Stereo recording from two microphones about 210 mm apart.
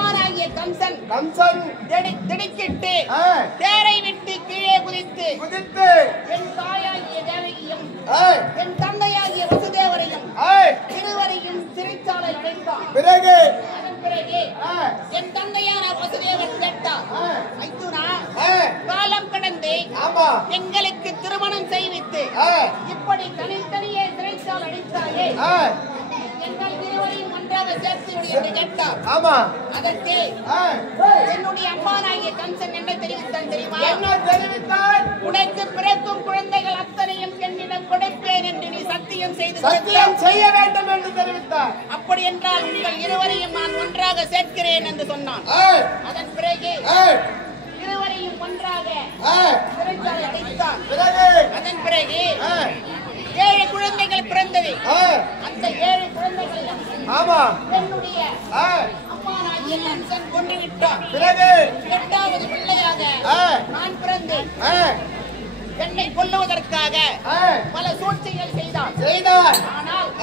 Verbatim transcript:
கம்சன் கம்சன் திடுக்கிட்டு தேரை விட்டு கீழே குதித்து குதித்து என் தாயாகிய தேவகியும் என் தந்தையாகிய வசுதேவரையும் இருவரையும் சிறைச்சாலை அடைத்தான். பிறகு அதன் பிறகு என் தந்தையான வசுதேவர் கேட்டார், மைத்துனா காலம் கடந்து எங்களுக்கு திருமணம் செய்வித்து இப்படி தனித்தனியே சிறைச்சாலை அடைத்தாயே, எங்கள் இருவரையும் ஒன்றாக சேர்த்து என்று கேட்டார். அதற்கு என்னுடைய அம்மானாகிய கம்சன் என்ன தெரிவித்தான் தெரியுமா? என்ன தெரிவித்தார்? உனக்கு பிறக்கும் குழந்தைகள் அத்தனையும் என்னிடம் கொடுப்பேன் என்று நீ சத்தியம் செய்து சத்தியம் செய்ய வேண்டும் என்று தெரிவித்தார். அப்படி என்றால் உங்கள் இருவரையும் நான் ஒன்றாக சேர்க்கிறேன் என்று சொன்னான். அதன் பிறகு இருவரையும் ஒன்றாக சிறைச்சாலை அடைத்தான். அதன் பிறகு ஏழு குழந்தைகள் பிறந்தது. அந்த ஏழு குழந்தைகளையும் என்னுடைய அம்மானாகிய கம்சன் கொண்டு விட்டான். பிறகு எட்டாவது பிள்ளையாக நான் பிறந்தேன். என்னை கொல்லுவதற்காக பல சூழ்ச்சிகள் செய்தான். ஆனால்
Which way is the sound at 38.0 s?
5° left (ahead or behind).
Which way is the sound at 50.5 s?
15° left (ahead or behind).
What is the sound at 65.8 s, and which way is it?
A woman's voice, 5° left (ahead or behind).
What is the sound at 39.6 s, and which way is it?
A woman's voice, 15° right (ahead or behind).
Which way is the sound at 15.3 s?
25° left (ahead or behind).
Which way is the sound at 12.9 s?
15° right (ahead or behind).